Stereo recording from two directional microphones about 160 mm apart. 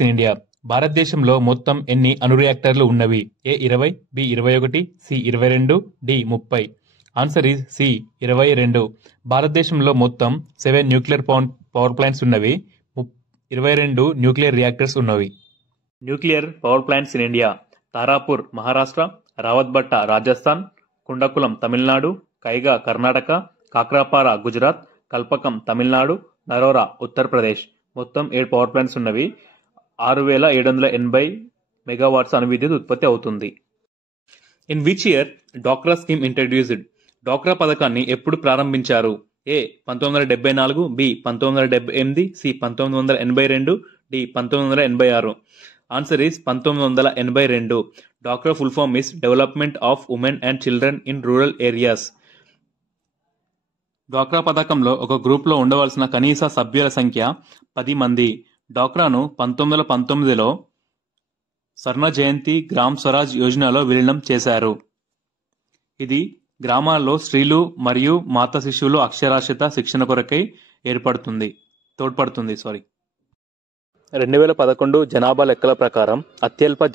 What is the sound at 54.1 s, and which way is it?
A man's voice, 25° right (ahead or behind).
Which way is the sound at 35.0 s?
10° right (ahead or behind).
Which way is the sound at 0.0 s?
25° right (ahead or behind).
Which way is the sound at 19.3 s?
15° right (ahead or behind).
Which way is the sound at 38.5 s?
10° right (ahead or behind).